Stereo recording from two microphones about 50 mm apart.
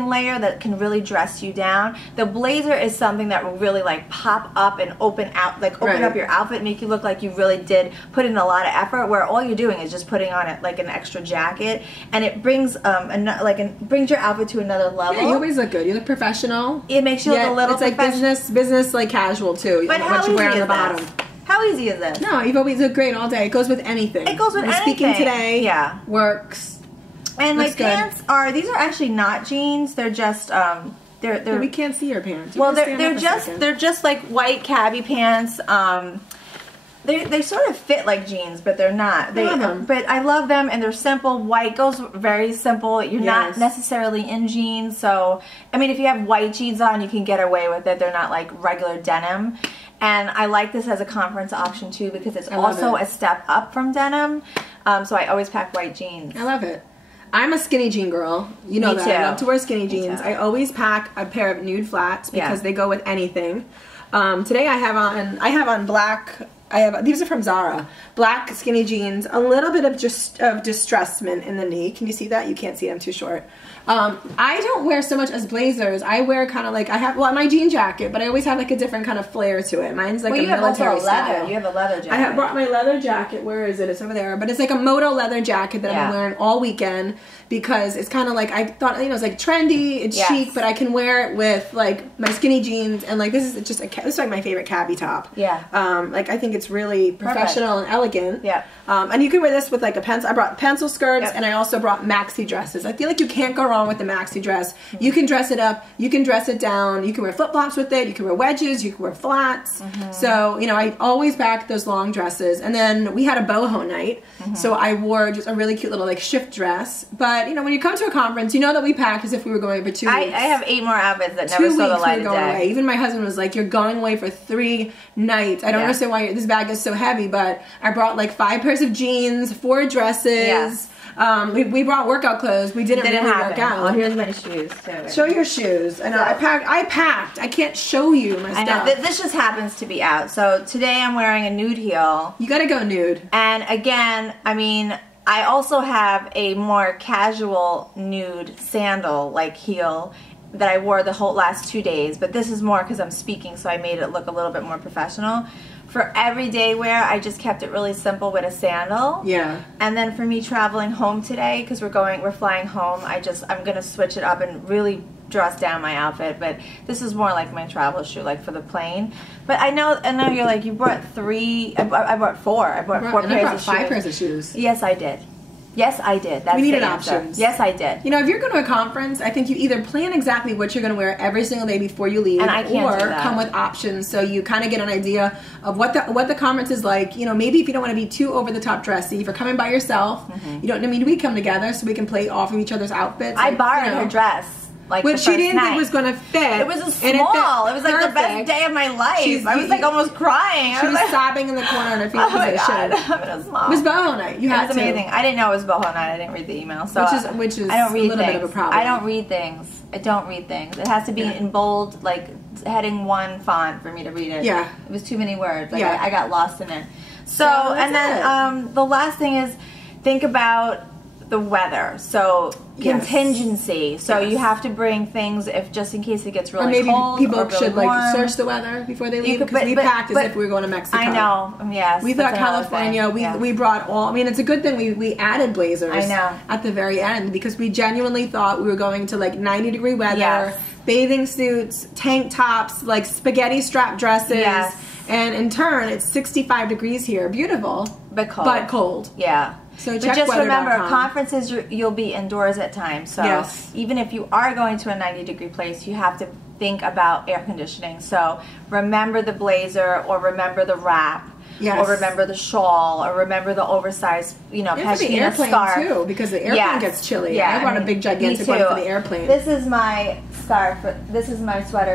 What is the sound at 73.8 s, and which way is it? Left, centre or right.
A woman's voice, centre.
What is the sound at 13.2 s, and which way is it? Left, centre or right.
Speech, centre.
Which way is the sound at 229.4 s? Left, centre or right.
Centre.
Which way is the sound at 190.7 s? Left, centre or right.
Centre.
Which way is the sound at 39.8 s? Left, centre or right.
Centre.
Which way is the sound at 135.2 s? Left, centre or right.
Centre.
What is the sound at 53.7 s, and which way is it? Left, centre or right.
Speech, centre.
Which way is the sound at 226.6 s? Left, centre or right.
Centre.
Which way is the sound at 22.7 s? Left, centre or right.
Centre.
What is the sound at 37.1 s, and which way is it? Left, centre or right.
A woman's voice, centre.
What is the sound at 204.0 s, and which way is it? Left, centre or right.
A woman's voice, centre.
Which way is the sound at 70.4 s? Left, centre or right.
Centre.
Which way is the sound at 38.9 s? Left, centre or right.
Centre.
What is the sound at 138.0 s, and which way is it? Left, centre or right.
A woman's voice, centre.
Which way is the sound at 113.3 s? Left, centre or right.
Centre.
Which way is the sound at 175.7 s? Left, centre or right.
Centre.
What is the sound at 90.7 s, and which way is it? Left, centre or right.
A woman's voice, centre.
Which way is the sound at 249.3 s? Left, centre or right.
Centre.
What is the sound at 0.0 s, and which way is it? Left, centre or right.
Speech, centre.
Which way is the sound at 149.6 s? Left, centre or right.
Centre.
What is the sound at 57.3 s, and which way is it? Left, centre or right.
A woman's voice, centre.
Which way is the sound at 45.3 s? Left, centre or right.
Centre.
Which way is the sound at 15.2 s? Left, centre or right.
Centre.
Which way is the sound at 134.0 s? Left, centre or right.
Centre.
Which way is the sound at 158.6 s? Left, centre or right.
Centre.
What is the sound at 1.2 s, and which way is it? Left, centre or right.
Speech, centre.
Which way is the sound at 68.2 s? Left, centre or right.
Centre.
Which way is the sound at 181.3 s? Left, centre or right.
Centre.